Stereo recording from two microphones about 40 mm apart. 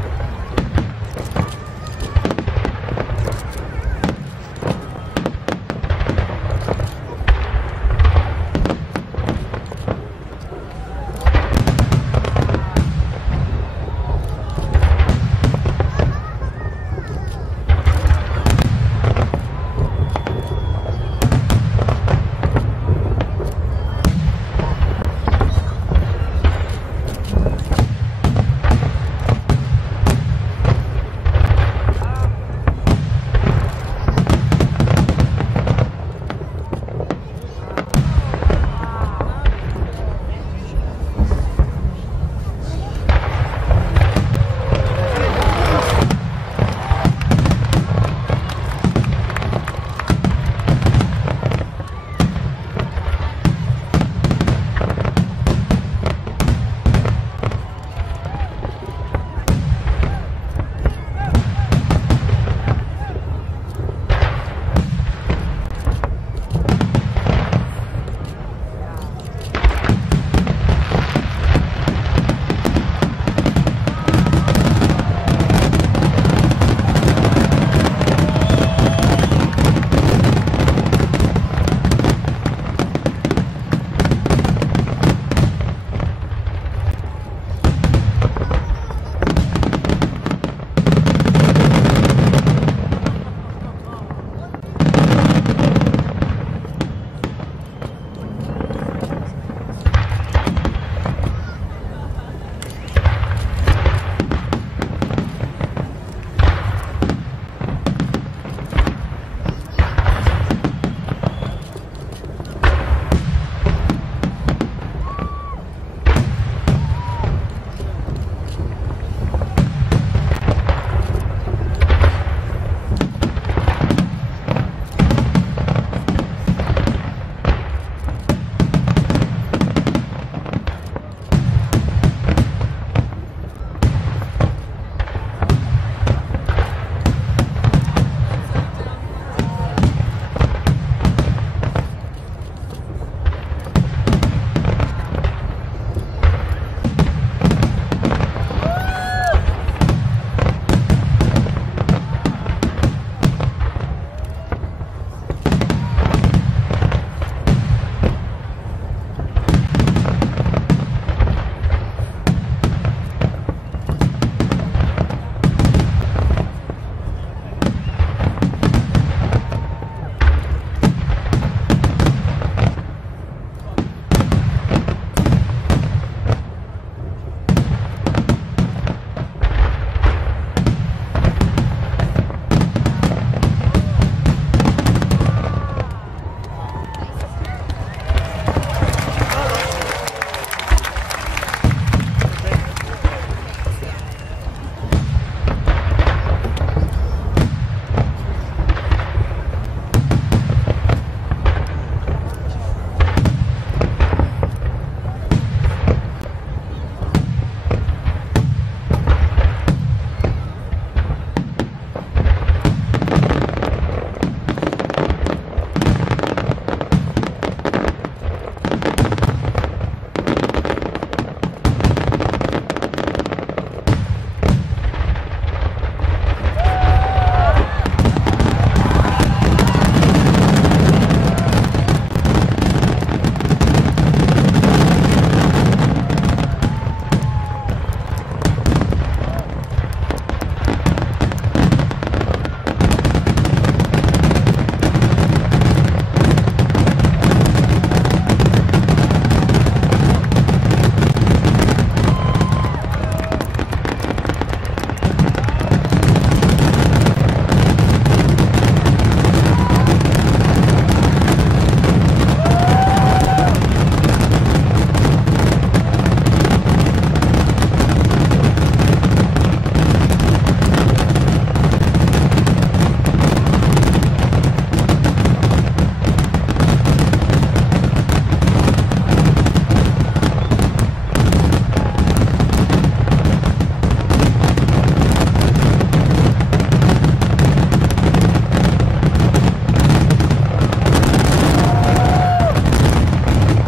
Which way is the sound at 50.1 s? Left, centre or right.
Centre.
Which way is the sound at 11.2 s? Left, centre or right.
Centre.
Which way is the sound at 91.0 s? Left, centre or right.
Centre.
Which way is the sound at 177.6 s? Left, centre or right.
Centre.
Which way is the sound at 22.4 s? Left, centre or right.
Centre.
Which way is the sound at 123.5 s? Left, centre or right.
Centre.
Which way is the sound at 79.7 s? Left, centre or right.
Centre.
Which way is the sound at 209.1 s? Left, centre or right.
Centre.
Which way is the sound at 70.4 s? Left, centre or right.
Centre.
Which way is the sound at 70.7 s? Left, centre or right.
Centre.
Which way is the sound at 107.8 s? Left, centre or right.
Centre.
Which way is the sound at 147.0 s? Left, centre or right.
Centre.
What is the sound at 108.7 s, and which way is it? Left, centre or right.
Vehicle, centre.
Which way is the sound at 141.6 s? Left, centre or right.
Right.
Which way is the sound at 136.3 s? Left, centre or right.
Centre.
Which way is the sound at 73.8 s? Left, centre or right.
Centre.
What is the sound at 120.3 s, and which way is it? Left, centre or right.
Fireworks, centre.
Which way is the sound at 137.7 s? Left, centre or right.
Centre.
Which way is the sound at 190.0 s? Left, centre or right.
Right.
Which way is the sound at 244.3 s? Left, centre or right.
Centre.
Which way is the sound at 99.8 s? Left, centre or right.
Centre.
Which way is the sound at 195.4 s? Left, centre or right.
Centre.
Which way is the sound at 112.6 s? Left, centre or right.
Centre.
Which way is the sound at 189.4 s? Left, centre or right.
Centre.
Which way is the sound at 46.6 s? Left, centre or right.
Centre.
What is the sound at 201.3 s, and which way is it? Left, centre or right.
Fireworks, centre.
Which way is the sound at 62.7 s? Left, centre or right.
Right.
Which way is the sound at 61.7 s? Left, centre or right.
Centre.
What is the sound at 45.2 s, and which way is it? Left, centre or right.
Vehicle, centre.